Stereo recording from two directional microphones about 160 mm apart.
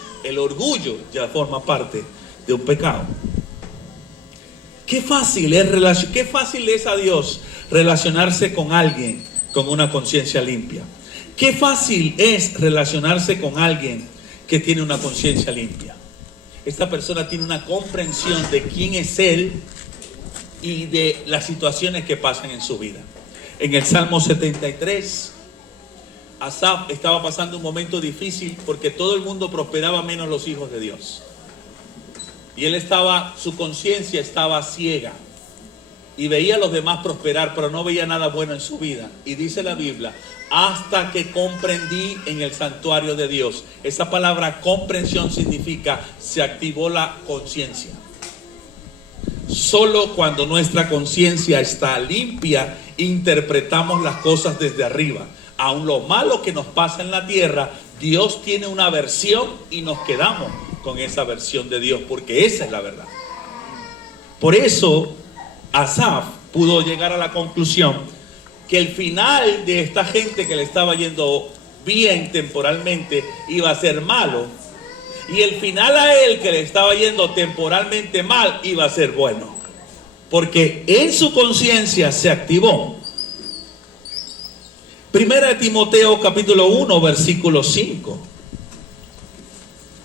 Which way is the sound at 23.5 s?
30° left (ahead or behind).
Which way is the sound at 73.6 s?
30° left (ahead or behind).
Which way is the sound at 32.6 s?
30° left (ahead or behind).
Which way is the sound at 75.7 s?
30° left (ahead or behind).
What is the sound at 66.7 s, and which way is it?
A man's voice, 30° left (ahead or behind).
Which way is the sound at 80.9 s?
35° left (ahead or behind).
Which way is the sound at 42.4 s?
30° left (ahead or behind).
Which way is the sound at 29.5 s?
30° left (ahead or behind).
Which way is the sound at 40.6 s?
30° left (ahead or behind).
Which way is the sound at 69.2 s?
25° left (ahead or behind).